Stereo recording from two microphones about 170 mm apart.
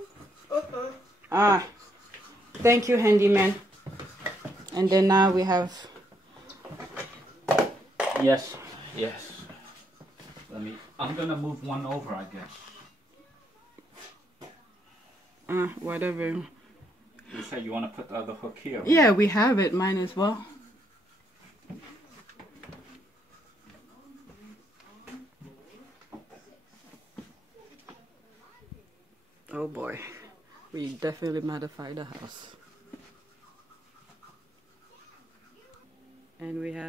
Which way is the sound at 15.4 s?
15° right (ahead or behind).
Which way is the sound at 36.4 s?
5° right (ahead or behind).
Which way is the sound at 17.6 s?
10° right (ahead or behind).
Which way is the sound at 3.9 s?
20° right (ahead or behind).